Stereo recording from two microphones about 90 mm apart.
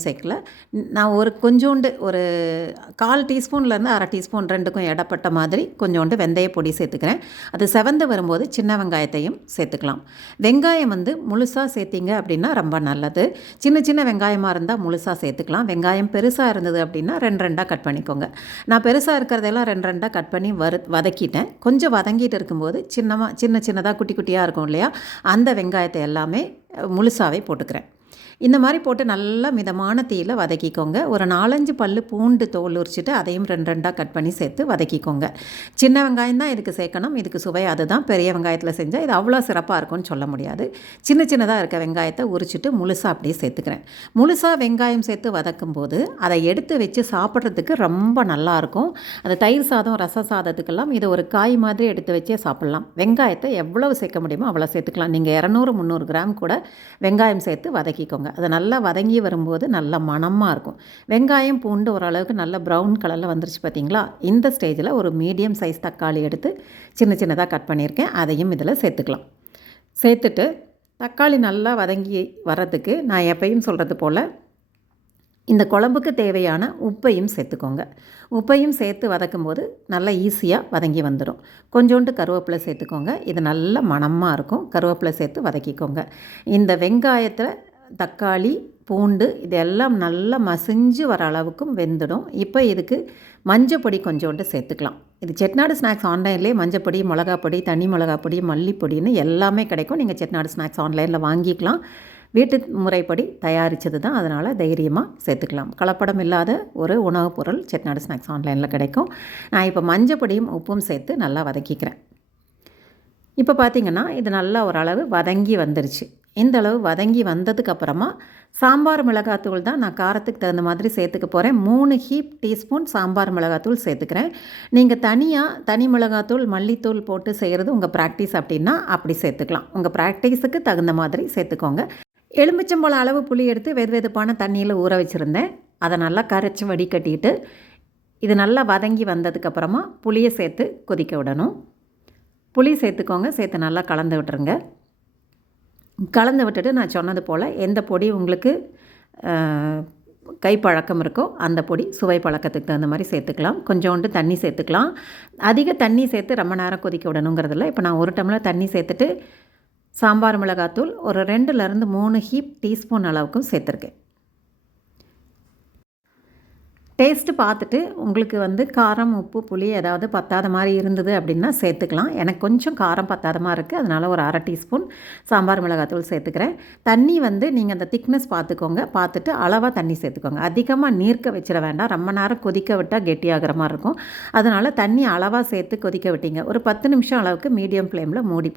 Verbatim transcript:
சேர்க்கல. நான் ஒரு கொஞ்சோண்டு ஒரு கால் டீஸ்பூன்லேருந்து அரை டீஸ்பூன் ரெண்டுக்கும் இடப்பட்ட மாதிரி கொஞ்சோண்டு வெந்தய பொடி சேர்த்துக்கிறேன். அது செவந்து வரும்போது சின்ன வெங்காயத்தையும் சேர்த்துக்கலாம். வெங்காயம் வந்து முழுசாக சேர்த்திங்க அப்படின்னா ரொம்ப நல்லது. சின்ன சின்ன வெங்காயமாக இருந்தால் முழுசாக சேர்த்துக்கலாம். வெங்காயம் பெருசாக இருந்தது அப்படின்னா ரெண்டு ரெண்டாக கட் பண்ணிக்கோங்க. நான் பெருசாக இருக்கிறதெல்லாம் ரெண்டு ரெண்டாக கட் பண்ணி வறு வதக்கிட்டேன். கொஞ்சம் வதங்கிட்டு இருக்கும்போது சின்னமாக சின்ன சின்னதாக குட்டி குட்டியாக இருக்கும் இல்லையா, அந்த வெங்காயத்தை எல்லாமே முழுசாகவே போட்டுக்கிறேன். இந்த மாதிரி போட்டு நல்லா மிதமான தீயில் வதக்கிக்கோங்க. ஒரு நாலஞ்சு பல் பூண்டு தோல் உரிச்சிட்டு அதையும் ரெண்டு ரெண்டாக கட் பண்ணி சேர்த்து வதக்கிக்கோங்க. சின்ன வெங்காயம் தான் இதுக்கு சேர்க்கணும். இதுக்கு சுவை அதுதான். பெரிய வெங்காயத்தில் செஞ்சால் இது அவ்வளோ சிறப்பாக இருக்கும்னு சொல்ல முடியாது. சின்ன சின்னதாக இருக்க வெங்காயத்தை உரிச்சிட்டு முழுசாக அப்படியே சேர்த்துக்கிறேன். முழுசாக வெங்காயம் சேர்த்து வதக்கும் போது அதை எடுத்து வச்சு சாப்பிட்றதுக்கு ரொம்ப நல்லாயிருக்கும். அது தயிர் சாதம், ரச சாதத்துக்கெல்லாம் இது ஒரு காய் மாதிரி எடுத்து வச்சே சாப்பிட்லாம். வெங்காயத்தை எவ்வளவு சேர்க்க முடியுமோ அவ்வளோ சேர்த்துக்கலாம். நீங்கள் இரநூறு முந்நூறு கிராம் கூட வெங்காயம் சேர்த்து வதக்கிக்கோங்க. அதை நல்லா வதங்கி வரும்போது நல்ல மணமாக இருக்கும். வெங்காயம் பூண்டு ஓரளவுக்கு நல்ல ப்ரௌன் கலரில் வந்துருச்சு பார்த்தீங்களா. இந்த ஸ்டேஜில் ஒரு மீடியம் சைஸ் தக்காளி எடுத்து சின்ன சின்னதாக கட் பண்ணியிருக்கேன். அதையும் இதில் சேர்த்துக்கலாம். சேர்த்துட்டு தக்காளி நல்லா வதங்கி வர்றதுக்கு நான் எப்பயும் சொல்கிறது போல் இந்த குழம்புக்கு தேவையான உப்பையும் சேர்த்துக்கோங்க. உப்பையும் சேர்த்து வதக்கும் போது நல்லா ஈஸியாக வதங்கி வந்துடும். கொஞ்சோண்டு கருவேப்பிலை சேர்த்துக்கோங்க. இது நல்ல மணமாக இருக்கும். கருவேப்பிலை சேர்த்து வதக்கிக்கோங்க. இந்த வெங்காயத்தில் தக்காளி பூண்டு இதெல்லாம் நல்லா மசிஞ்சு வர அளவுக்கும் வெந்துடும். இப்போ இதுக்கு மஞ்சப்பொடி கொஞ்சோண்டு சேர்த்துக்கலாம். இது செட்டிநாடு ஸ்நாக்ஸ் ஆன்லைன்லேயே மஞ்சப்பொடி, மிளகாப்பொடி, தனி மிளகாப்பொடி, மல்லிப்பொடின்னு எல்லாமே கிடைக்கும். நீங்கள் செட்டிநாடு ஸ்நாக்ஸ் ஆன்லைனில் வாங்கிக்கலாம். வீட்டு முறைப்படி தயாரித்தது தான், அதனால் தைரியமாக சேர்த்துக்கலாம். கலப்படம் இல்லாத ஒரு உணவுப் பொருள் செட்டிநாடு ஸ்நாக்ஸ் ஆன்லைனில் கிடைக்கும். நான் இப்போ மஞ்சப்பொடியும் உப்பும் சேர்த்து நல்லா வதக்கிக்கிறேன். இப்போ பார்த்திங்கன்னா இது நல்லா ஓரளவு வதங்கி வந்துருச்சு. இந்த அளவு வதங்கி வந்ததுக்கப்புறமா சாம்பார் மிளகாத்தூள் தான் நான் காரத்துக்கு தகுந்த மாதிரி சேர்த்துக்க போகிறேன். மூணு ஹீப் டீஸ்பூன் சாம்பார் மிளகாத்தூள் சேர்த்துக்கிறேன். நீங்கள் தனியாக தனி மிளகாத்தூள் மல்லித்தூள் போட்டு செய்கிறது உங்கள் ப்ராக்டிஸ் அப்படின்னா அப்படி சேர்த்துக்கலாம். உங்கள் ப்ராக்டிஸுக்கு தகுந்த மாதிரி சேர்த்துக்கோங்க. எலுமிச்சம்பழம் அளவு புளி எடுத்து வெது வெதுப்பான தண்ணியில் ஊற வச்சுருந்தேன். அதை நல்லா கரைச்சி வடிகட்டிட்டு இது நல்லா வதங்கி வந்ததுக்கப்புறமா புளியை சேர்த்து கொதிக்க விடணும். புளி சேர்த்துக்கோங்க. சேர்த்து நல்லா கலந்து விட்டுருங்க. கலந்து விட்டுட்டு நான் சொன்னது போல் எந்த பொடி உங்களுக்கு கைப்பழக்கம் இருக்கோ அந்த பொடி சுவை பழக்கத்துக்கு தகுந்த மாதிரி சேர்த்துக்கலாம். கொஞ்சோண்டு தண்ணி சேர்த்துக்கலாம். அதிக தண்ணி சேர்த்து ரொம்ப நேரம் கொதிக்க விடணுங்கிறதில்ல. இப்போ நான் ஒரு டம்ளர் தண்ணி சேர்த்துட்டு சாம்பார் மிளகாத்தூள் ஒரு ரெண்டுலேருந்து மூணு ஹீப் டீஸ்பூன் அளவுக்கும் சேர்த்துருக்கேன். டேஸ்ட்டு பார்த்துட்டு உங்களுக்கு வந்து காரம் உப்பு புளி ஏதாவது பத்தாத மாதிரி இருந்தது அப்படின்னா சேர்த்துக்கலாம். எனக்கு கொஞ்சம் காரம் பத்தாத மாதிரி இருக்குது, அதனால் ஒரு அரை டீஸ்பூன் சாம்பார் மிளகாத்தூள் சேர்த்துக்கிறேன். தண்ணி வந்து நீங்கள் அந்த திக்னஸ் பார்த்துக்கோங்க. பார்த்துட்டு அளவாக தண்ணி சேர்த்துக்கோங்க. அதிகமாக நீர்க்க வச்சிட வேண்டாம். ரொம்ப நேரம் கொதிக்க விட்டால் கெட்டியாகிற மாதிரி இருக்கும். அதனால் தண்ணி அளவாக சேர்த்து கொதிக்க விட்டீங்க. ஒரு பத்து நிமிஷம் அளவுக்கு மீடியம் ஃப்ளேமில் மூடி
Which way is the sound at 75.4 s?
35° right (ahead or behind).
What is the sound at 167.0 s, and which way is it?
A woman's voice, 25° right (ahead or behind).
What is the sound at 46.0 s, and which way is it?
A woman's voice, 30° right (ahead or behind).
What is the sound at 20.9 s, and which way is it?
Speech, 60° right (ahead or behind).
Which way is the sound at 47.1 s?
35° right (ahead or behind).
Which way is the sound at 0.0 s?
40° right (ahead or behind).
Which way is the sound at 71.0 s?
50° right (ahead or behind).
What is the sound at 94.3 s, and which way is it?
A woman's voice, 40° right (ahead or behind).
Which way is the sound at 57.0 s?
35° right (ahead or behind).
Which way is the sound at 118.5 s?
25° right (ahead or behind).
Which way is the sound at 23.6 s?
35° right (ahead or behind).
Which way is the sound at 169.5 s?
30° right (ahead or behind).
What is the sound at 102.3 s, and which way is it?
A woman's voice, 30° right (ahead or behind).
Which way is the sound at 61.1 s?
45° right (ahead or behind).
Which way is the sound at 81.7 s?
25° right (ahead or behind).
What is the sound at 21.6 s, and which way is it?
Speech, 35° right (ahead or behind).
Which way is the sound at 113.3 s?
35° right (ahead or behind).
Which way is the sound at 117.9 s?
40° right (ahead or behind).